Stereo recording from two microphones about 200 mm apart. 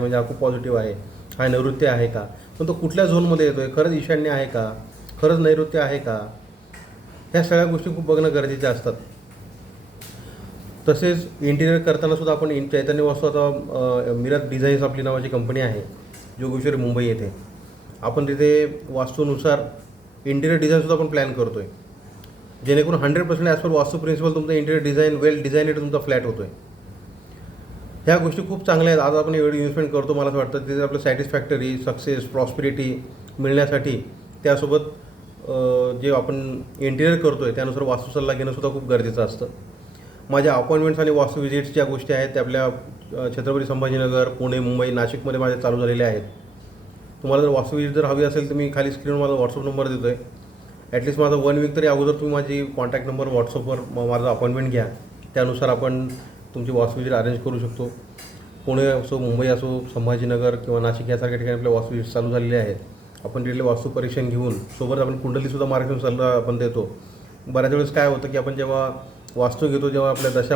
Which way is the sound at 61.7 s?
25° left (ahead or behind).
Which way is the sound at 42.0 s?
20° left (ahead or behind).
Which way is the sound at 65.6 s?
5° left (ahead or behind).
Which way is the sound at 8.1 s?
5° left (ahead or behind).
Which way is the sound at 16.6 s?
5° left (ahead or behind).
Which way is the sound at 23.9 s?
5° left (ahead or behind).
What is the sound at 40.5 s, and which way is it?
A man's voice, 5° left (ahead or behind).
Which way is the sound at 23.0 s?
10° left (ahead or behind).